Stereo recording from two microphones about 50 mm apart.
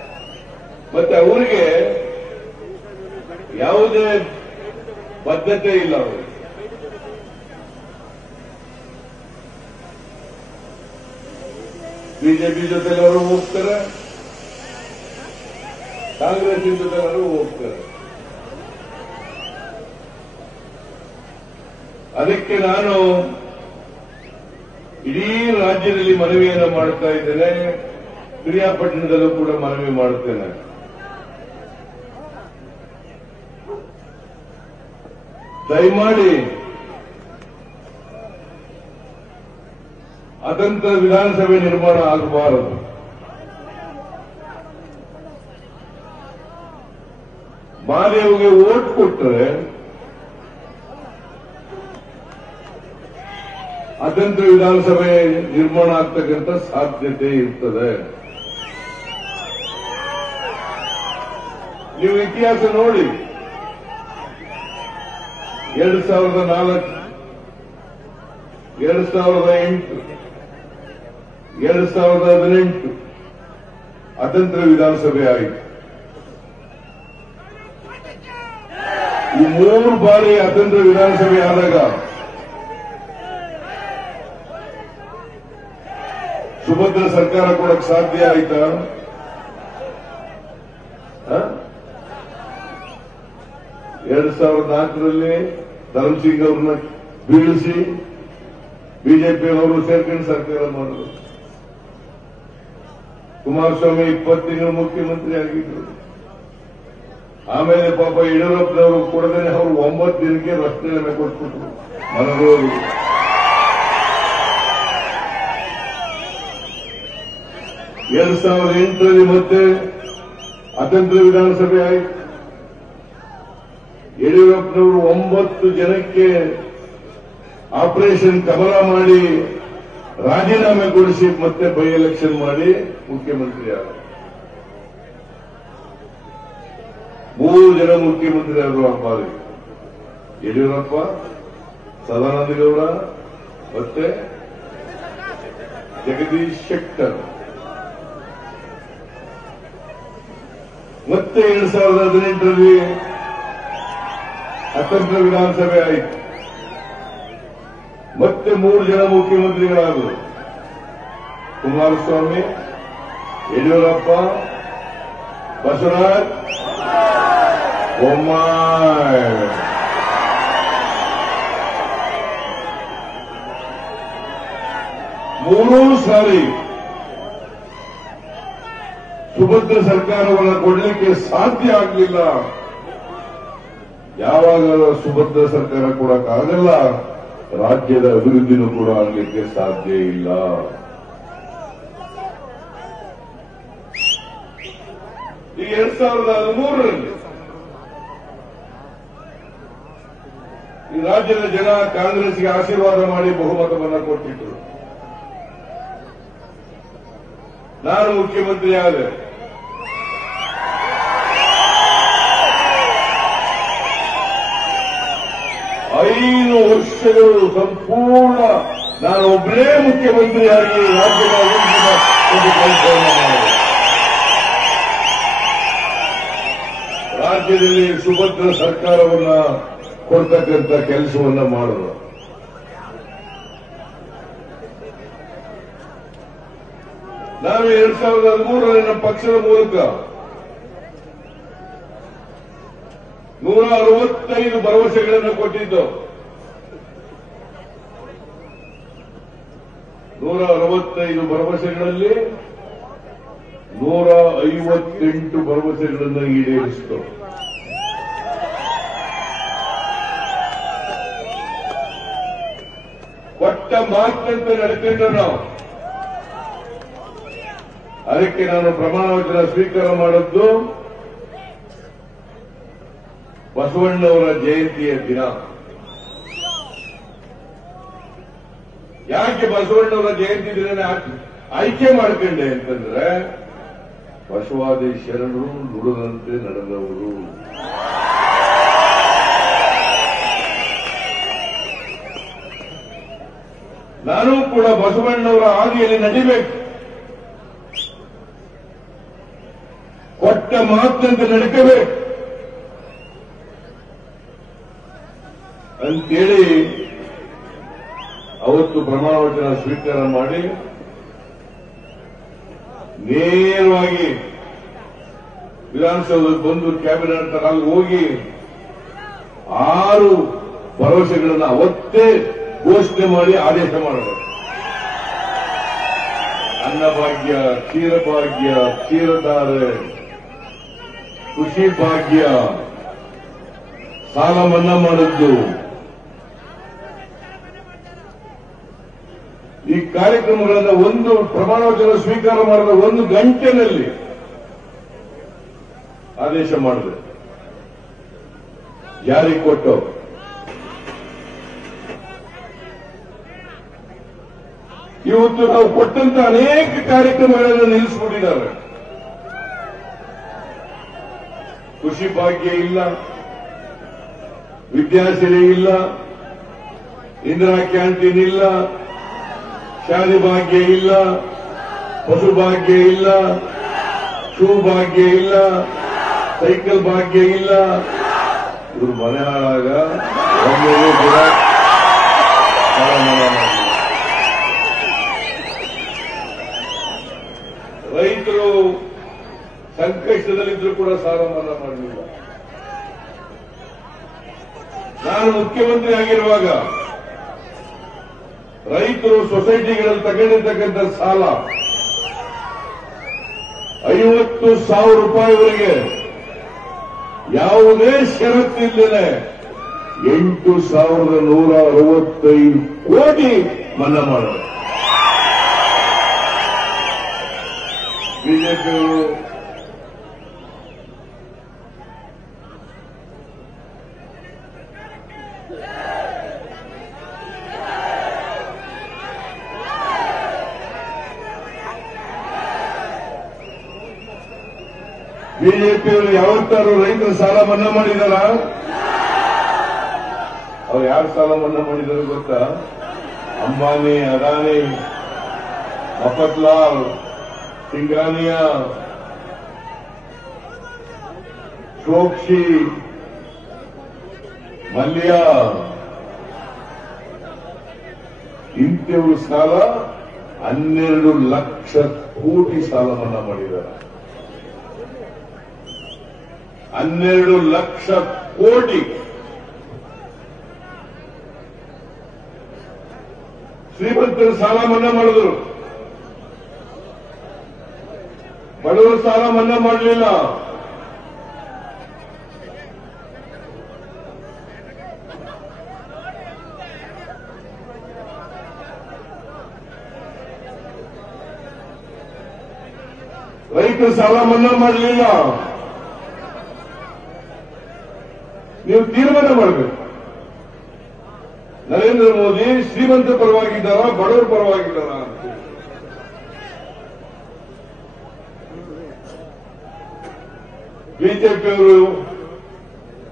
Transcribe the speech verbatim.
ಮತ್ತೆ ಅವರಿಗೆ ಯಾವುದೇ ಬದ್ಧತೆ ಇಲ್ಲ. ಅವರು ಬಿಜೆಪಿ ಜೊತೆಗೆ ಅವರು ಹೋಗ್ತಾರೆ, ಕಾಂಗ್ರೆಸ್ ಜೊತೆ ಅವರು ಹೋಗ್ತಾರೆ. ಅದಕ್ಕೆ ನಾನು ಇಡೀ ರಾಜ್ಯದಲ್ಲಿ ಮನವಿಯನ್ನು ಮಾಡ್ತಾ ಇದ್ದೇನೆ, ಪಿರಿಯಾಪಟ್ಟಣದಲ್ಲೂ ಕೂಡ ಮನವಿ ಮಾಡುತ್ತೇನೆ. ದಯಮಾಡಿ ಅತಂತ್ರ ವಿಧಾನಸಭೆ ನಿರ್ಮಾಣ ಆಗಬಾರದು. ಮಹಾದೇವ್ಗೆ ವೋಟ್ ಕೊಟ್ಟರೆ ಅತಂತ್ರ ವಿಧಾನಸಭೆ ನಿರ್ಮಾಣ ಆಗ್ತಕ್ಕಂಥ ಸಾಧ್ಯತೆ ಇರ್ತದೆ. ನೀವು ಇತಿಹಾಸ ನೋಡಿ, ಎರಡು ಸಾವಿರದ ನಾಲ್ಕು ಎರಡು ಸಾವಿರದ ಎಂಟು ಎರಡು ಸಾವಿರದ ಹದಿನೆಂಟು ಅತಂತ್ರ ವಿಧಾನಸಭೆ ಆಯಿತು. ಈ ಮೂರು ಬಾರಿ ಅತಂತ್ರ ವಿಧಾನಸಭೆ ಆದಾಗ ಸುಭದ್ರ ಸರ್ಕಾರ ಕೊಡಕ್ಕೆ ಸಾಧ್ಯ ಆಯ್ತಾ? ಎರಡ್ ಸಾವಿರದ ನಾಲ್ಕರಲ್ಲಿ ಧರ್ಮಸಿಂಗ್ ಅವ್ರನ್ನ ಬೀಳಿಸಿ ಬಿಜೆಪಿ ಅವರು ಸೇರ್ಕೊಂಡು ಸರ್ಕಾರ ಮಾಡಿದ್ರು. ಕುಮಾರಸ್ವಾಮಿ ಇಪ್ಪತ್ತು ತಿಂಗಳು ಮುಖ್ಯಮಂತ್ರಿ ಆಗಿದ್ರು. ಆಮೇಲೆ ಪಾಪ ಯಡಿಯೂರಪ್ಪನವರು ಕೊಡದೇನೆ ಅವರು ಒಂಬತ್ತು ದಿನಕ್ಕೆ ರಸ್ತೆಯನ್ನು ಕೊಟ್ಬಿಟ್ರು ಮನಗೋರು. ಎರಡ್ ಸಾವಿರದ ಎಂಟರಲ್ಲಿ ಮತ್ತೆ ಅತಂತ್ರ ವಿಧಾನಸಭೆ ಆಯಿತು. ಯಡಿಯೂರಪ್ಪನವರು ಒಂಬತ್ತು ಜನಕ್ಕೆ ಆಪರೇಷನ್ ಕಮಲ ಮಾಡಿ ರಾಜೀನಾಮೆ ಕೊಡಿಸಿ ಮತ್ತೆ ಬೈ ಎಲೆಕ್ಷನ್ ಮಾಡಿ ಮುಖ್ಯಮಂತ್ರಿ ಆದ. ಮೂರು ಜನ ಮುಖ್ಯಮಂತ್ರಿ ಆದರು ಆ ಬಾರಿ. ಯಡಿಯೂರಪ್ಪ, ಸದಾನಂದ ಗೌಡ ಮತ್ತೆ ಜಗದೀಶ್ ಶೆಟ್ಟರ್. ಮತ್ತೆ ಎರಡ್ ಸಾವಿರದ ಹದಿನೆಂಟರಲ್ಲಿ ಅತಂತ್ರ ವಿಧಾನಸಭೆ ಆಯಿತು. ಮತ್ತೆ ಮೂರು ಜನ ಮುಖ್ಯಮಂತ್ರಿಗಳಾದರು. ಕುಮಾರಸ್ವಾಮಿ, ಯಡಿಯೂರಪ್ಪ, ಬಸವರಾಜ್ ಬೊಮ್ಮಾಯಿ. ಮೂರೂ ಸಾರಿ ಸುಭದ್ರ ಸರ್ಕಾರವನ್ನು ಕೊಡಲಿಕ್ಕೆ ಸಾಧ್ಯ ಆಗಲಿಲ್ಲ. ಯಾವಾಗ ಸುಭದ್ರ ಸರ್ಕಾರ ಕೊಡಕ್ಕಾಗಲ್ಲ, ರಾಜ್ಯದ ಅಭಿವೃದ್ಧಿನೂ ಕೂಡ ಆಗಲಿಕ್ಕೆ ಸಾಧ್ಯ ಇಲ್ಲ. ಈಗ ಎರಡ್ ಸಾವಿರದ ಹದಿಮೂರರಲ್ಲಿ ಈ ರಾಜ್ಯದ ಜನ ಕಾಂಗ್ರೆಸ್ಗೆ ಆಶೀರ್ವಾದ ಮಾಡಿ ಬಹುಮತವನ್ನು ಕೊಟ್ಟಿದ್ರು. ನಾನು ಮುಖ್ಯಮಂತ್ರಿ ಆದೆ. ಐದು ವರ್ಷಗಳು ಸಂಪೂರ್ಣ ನಾನು ಒಬ್ಬನೇ ಮುಖ್ಯಮಂತ್ರಿಯಾಗಿ ರಾಜ್ಯದ ಅಭಿವೃದ್ಧಿಯ ಕೆಲಸವನ್ನು ಮಾಡಿದೆ. ರಾಜ್ಯದಲ್ಲಿ ಸುಭದ್ರ ಸರ್ಕಾರವನ್ನ ಕೊಡ್ತಕ್ಕಂಥ ಕೆಲಸವನ್ನ ಮಾಡಿದ್ರು. ನಾವು ಎರಡ್ ಸಾವಿರದ ಹದಿಮೂರರಲ್ಲಿ ನಮ್ಮ ಪಕ್ಷದ ಮೂಲಕ ನೂರ ಅರವತ್ತೈದು ಭರವಸೆಗಳನ್ನು ಕೊಟ್ಟಿದ್ದು. ನೂರ ಅರವತ್ತೈದು ಭರವಸೆಗಳಲ್ಲಿ ನೂರ ಐವತ್ತೆಂಟು ಭರವಸೆಗಳನ್ನು ಈಡೇರಿಸಿತು. ಕೊಟ್ಟ ಮಾತಿನಂತೆ ನಡೆದಿದ್ದು ನಾವು. ಅದಕ್ಕೆ ನಾನು ಪ್ರಮಾಣ ವಚನ ಸ್ವೀಕಾರ ಮಾಡಿದ್ದು ಬಸವಣ್ಣವರ ಜಯಂತಿಯ ದಿನ. ಯಾಕೆ ಬಸವಣ್ಣವರ ಜಯಂತಿ ದಿನ ಆಯ್ಕೆ ಮಾಡ್ಕೊಂಡೆ ಅಂತಂದ್ರೆ, ಬಸವಾದಿ ಶರಣರು ನುಡಿದಂತೆ ನಡೆದವರು. ನಾನು ಕೂಡ ಬಸವಣ್ಣವರ ಹಾದಿಯಲ್ಲಿ ನಡಿಬೇಕು, ಕೊಟ್ಟ ಮಾತಂತೆ ನಡ್ಕೋಬೇಕು ಅಂತೇಳಿ ಅವತ್ತು ಪ್ರಮಾಣ ವಚನ ಸ್ವೀಕಾರ ಮಾಡಿ ನೇರವಾಗಿ ವಿಧಾನಸೌಧಕ್ಕೆ ಬಂದು ಕ್ಯಾಬಿನೆಟ್ ಅಲ್ಲಿ ಹೋಗಿ ಆರು ಭರವಸೆಗಳನ್ನು ಅವತ್ತೇ ಘೋಷಣೆ ಮಾಡಿ ಆದೇಶ ಮಾಡಬೇಕು. ಅನ್ನಭಾಗ್ಯ, ಕ್ಷೀರಭಾಗ್ಯ, ಕ್ಷೀರಧಾರೆ, ಕೃಷಿ ಭಾಗ್ಯ, ಸಾಲ ಮನ್ನಾ ಮಾಡಿದ್ದು. ಈ ಕಾರ್ಯಕ್ರಮಗಳನ್ನು ಒಂದು ಪ್ರಮಾಣ ವಚನ ಸ್ವೀಕಾರ ಮಾಡಿದ ಒಂದು ಗಂಟೆನಲ್ಲಿ ಆದೇಶ ಮಾಡಿದೆ, ಜಾರಿಗೆ ಕೊಟ್ಟು. ಇವತ್ತು ನಾವು ಕೊಟ್ಟಂತ ಅನೇಕ ಕಾರ್ಯಕ್ರಮಗಳನ್ನು ನಿಲ್ಲಿಸಿಬಿಟ್ಟಿದ್ದಾರೆ. ಕೃಷಿ ಭಾಗ್ಯ ಇಲ್ಲ, ವಿದ್ಯಾಸಿರಿ ಇಲ್ಲ, ಇಂದಿರಾ ಕ್ಯಾಂಟೀನ್ ಇಲ್ಲ, ಶಾದಿ ಭಾಗ್ಯ ಇಲ್ಲ, ಪಶು ಭಾಗ್ಯ ಇಲ್ಲ, ಶೂ ಭಾಗ್ಯ ಇಲ್ಲ, ಸೈಕಲ್ ಭಾಗ್ಯ ಇಲ್ಲ. ಇವರು ಮನೆ ಹಾಳಾಗ ಒಮ್ಮೆಯೂ ಕೂಡ ರೈತರು ಸಂಕಷ್ಟದಲ್ಲಿದ್ರೂ ಕೂಡ ಸಾಲ ಮನ್ನಾ ಮಾಡಲಿಲ್ಲ. ನಾನು ಮುಖ್ಯಮಂತ್ರಿ ಆಗಿರುವಾಗ ರೈತರು ಸೊಸೈಟಿಗಳಲ್ಲಿ ತಗೊಂಡಿರ್ತಕ್ಕಂಥ ಸಾಲ ಐವತ್ತು ಸಾವಿರ ರೂಪಾಯಿವರೆಗೆ ಯಾವುದೇ ಷರತ್ತಿಲ್ಲದೆ ಎಂಟು ಸಾವಿರದ ನೂರ ಅರವತ್ತೈದು ಕೋಟಿ ಮನ್ನಾ ಮಾಡೋದು. ಬಿಜೆಪಿಯವರು ಬಿಜೆಪಿಯವರು ಯಾವತ್ತಾರು ರೈತರ ಸಾಲ ಮನ್ನಾ ಮಾಡಿದಾರ? ಅವ್ರು ಯಾರು ಸಾಲ ಮನ್ನಾ ಮಾಡಿದಾರೆ ಗೊತ್ತಾ? ಅಂಬಾನಿ, ಅದಾನಿ, ಮಫತ್ಲಾಲ್, ಸಿಂಗಾನಿಯಾ, ಚೋಕ್ಷಿ, ಮಲ್ಯ, ಇಂಥವರು ಸಾಲ ಹನ್ನೆರಡು ಲಕ್ಷ ಕೋಟಿ ಸಾಲ ಮನ್ನಾ ಮಾಡಿದ್ದಾರೆ. ಹನ್ನೆರಡು ಲಕ್ಷ ಕೋಟಿ. ಶ್ರೀಮಂತರು ಸಾಲ ಮನ್ನಾ ಮಾಡಿದ್ರು, ಬಡವರು ಸಾಲ ಮನ್ನಾ ಮಾಡಲಿಲ್ಲ. ರೈತರು ಸಾಲ ಮನ್ನಾ ಮಾಡಲಿಲ್ಲ. ನೀವು ತೀರ್ಮಾನ ಮಾಡಬೇಕು. ನರೇಂದ್ರ ಮೋದಿ ಶ್ರೀಮಂತ ಪರವಾಗಿದ್ದಾರ, ಬಡವರ ಪರವಾಗಿದ್ದಾರ ಅಂತ. ಬಿಜೆಪಿಯವರು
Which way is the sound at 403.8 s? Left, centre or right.
Centre.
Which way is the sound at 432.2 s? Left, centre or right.
Centre.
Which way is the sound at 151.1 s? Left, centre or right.
Centre.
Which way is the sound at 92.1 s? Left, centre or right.
Centre.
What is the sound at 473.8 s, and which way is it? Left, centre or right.
A man's voice, centre.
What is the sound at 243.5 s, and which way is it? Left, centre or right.
A man's voice, centre.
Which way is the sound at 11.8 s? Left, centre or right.
Centre.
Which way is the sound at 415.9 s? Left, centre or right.
Centre.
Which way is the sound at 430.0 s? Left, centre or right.
Centre.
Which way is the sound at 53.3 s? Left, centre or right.
Centre.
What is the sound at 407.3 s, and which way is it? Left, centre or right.
A man's voice, centre.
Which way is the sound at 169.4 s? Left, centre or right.
Centre.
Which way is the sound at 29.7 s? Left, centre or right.
Centre.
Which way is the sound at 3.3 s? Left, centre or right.
Centre.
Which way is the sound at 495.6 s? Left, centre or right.
Centre.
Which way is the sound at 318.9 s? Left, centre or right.
Centre.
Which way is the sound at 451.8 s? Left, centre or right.
Centre.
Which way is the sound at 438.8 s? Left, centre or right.
Centre.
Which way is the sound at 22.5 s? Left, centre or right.
Centre.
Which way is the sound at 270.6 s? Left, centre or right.
Centre.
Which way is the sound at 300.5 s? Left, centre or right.
Centre.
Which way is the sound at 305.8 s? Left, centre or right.
Centre.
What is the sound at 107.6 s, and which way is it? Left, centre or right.
A man's voice, centre.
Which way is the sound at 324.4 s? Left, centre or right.
Centre.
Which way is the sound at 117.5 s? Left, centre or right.
Centre.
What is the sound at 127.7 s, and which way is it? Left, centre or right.
A man's voice, centre.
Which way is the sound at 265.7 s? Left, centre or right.
Centre.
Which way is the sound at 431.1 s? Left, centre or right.
Centre.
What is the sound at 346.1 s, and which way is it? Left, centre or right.
A man's voice, centre.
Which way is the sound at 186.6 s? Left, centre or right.
Centre.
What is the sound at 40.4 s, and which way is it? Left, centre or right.
A man's voice, centre.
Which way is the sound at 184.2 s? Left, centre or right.
Centre.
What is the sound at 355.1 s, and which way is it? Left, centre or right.
A man's voice, centre.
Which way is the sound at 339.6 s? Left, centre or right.
Centre.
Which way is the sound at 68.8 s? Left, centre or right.
Centre.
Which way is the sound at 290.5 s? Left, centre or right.
Centre.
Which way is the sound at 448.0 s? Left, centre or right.
Centre.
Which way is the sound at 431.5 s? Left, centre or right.
Centre.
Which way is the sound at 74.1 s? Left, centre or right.
Centre.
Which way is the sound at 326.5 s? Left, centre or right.
Centre.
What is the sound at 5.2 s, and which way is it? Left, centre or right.
A man's voice, centre.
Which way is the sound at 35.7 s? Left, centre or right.
Centre.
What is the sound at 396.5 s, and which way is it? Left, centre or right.
Chop, centre.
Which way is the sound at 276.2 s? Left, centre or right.
Centre.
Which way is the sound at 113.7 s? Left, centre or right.
Centre.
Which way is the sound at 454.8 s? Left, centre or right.
Centre.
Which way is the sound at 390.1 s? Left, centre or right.
Centre.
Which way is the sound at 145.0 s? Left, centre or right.
Centre.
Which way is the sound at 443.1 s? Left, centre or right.
Centre.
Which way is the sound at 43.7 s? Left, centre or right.
Centre.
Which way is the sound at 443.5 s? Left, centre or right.
Centre.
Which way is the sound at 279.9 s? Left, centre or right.
Centre.